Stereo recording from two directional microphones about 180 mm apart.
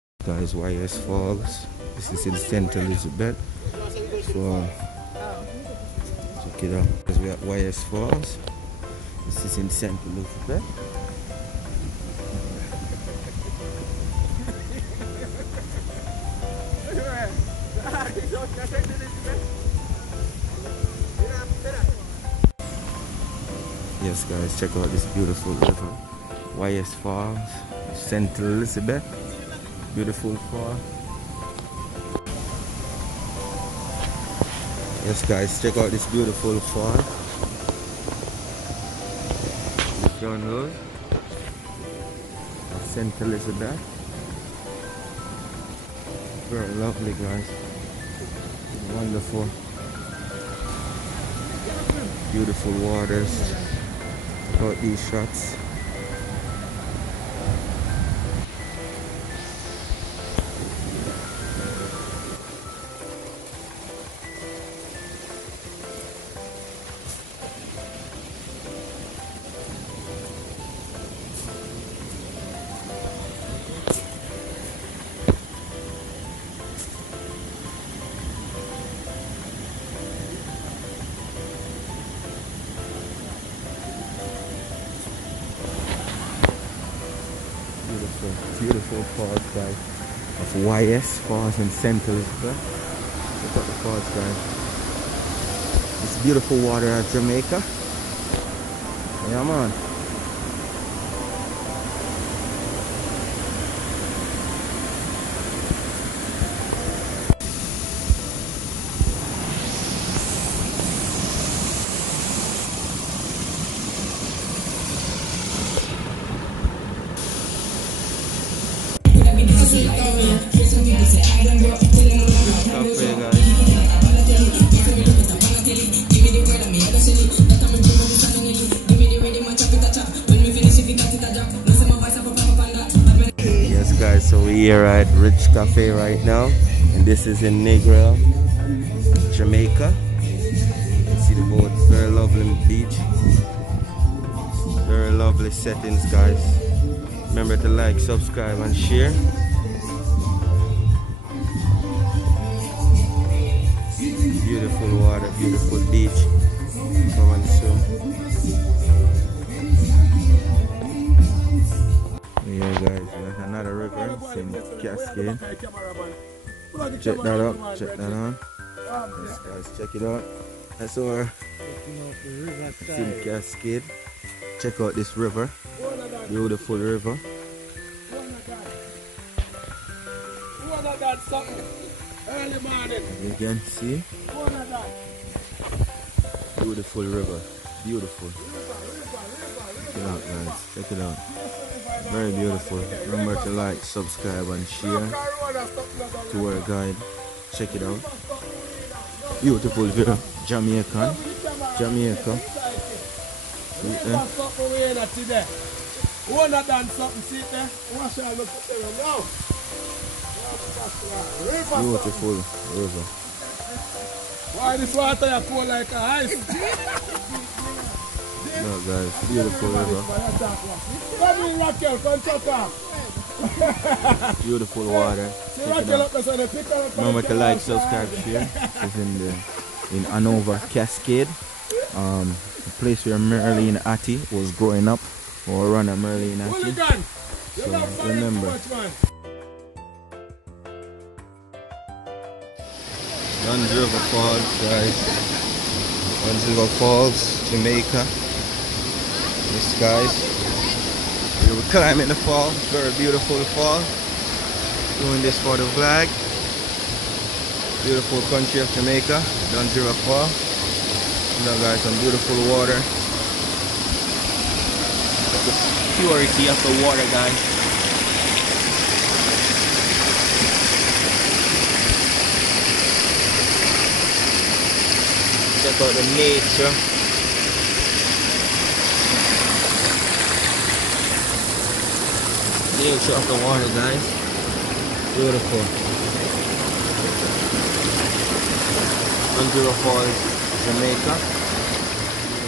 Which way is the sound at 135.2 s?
20° right (ahead or behind).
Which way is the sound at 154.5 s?
5° right (ahead or behind).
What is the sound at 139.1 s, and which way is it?
Speech, 5° right (ahead or behind).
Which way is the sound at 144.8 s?
5° left (ahead or behind).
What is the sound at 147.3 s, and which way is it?
Speech, 5° right (ahead or behind).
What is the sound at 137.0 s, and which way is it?
Speech, 25° right (ahead or behind).